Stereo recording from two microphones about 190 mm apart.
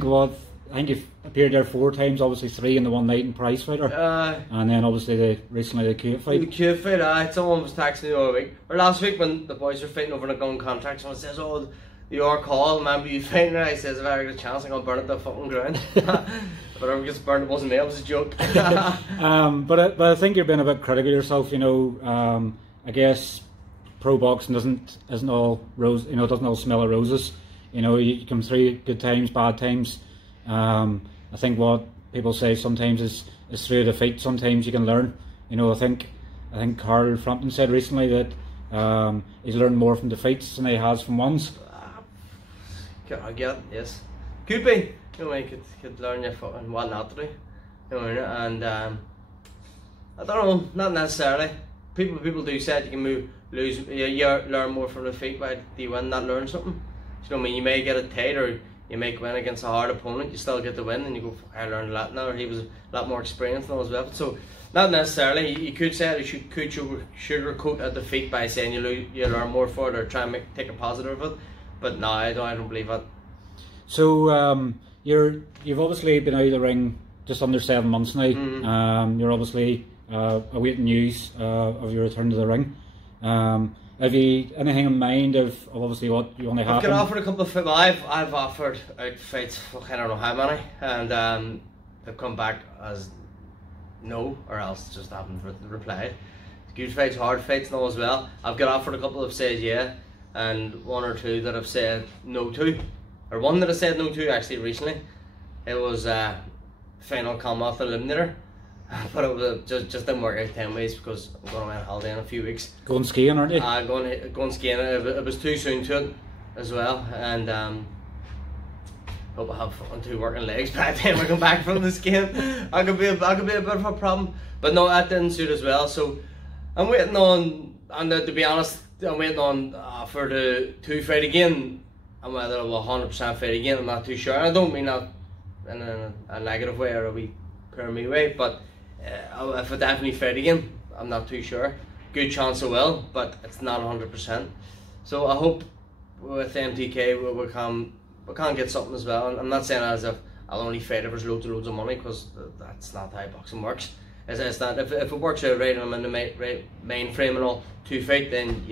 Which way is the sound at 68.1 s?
5° left (ahead or behind).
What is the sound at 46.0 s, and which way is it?
Speech, 5° left (ahead or behind).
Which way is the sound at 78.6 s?
30° right (ahead or behind).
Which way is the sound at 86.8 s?
5° left (ahead or behind).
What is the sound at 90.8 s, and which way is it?
Speech, 5° left (ahead or behind).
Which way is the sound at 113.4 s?
25° right (ahead or behind).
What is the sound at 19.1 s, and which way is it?
Speech, 25° right (ahead or behind).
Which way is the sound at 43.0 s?
5° left (ahead or behind).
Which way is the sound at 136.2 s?
Centre (ahead or behind).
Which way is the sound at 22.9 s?
35° right (ahead or behind).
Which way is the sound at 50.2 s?
5° left (ahead or behind).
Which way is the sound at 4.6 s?
30° right (ahead or behind).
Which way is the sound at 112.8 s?
30° right (ahead or behind).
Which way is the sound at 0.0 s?
25° right (ahead or behind).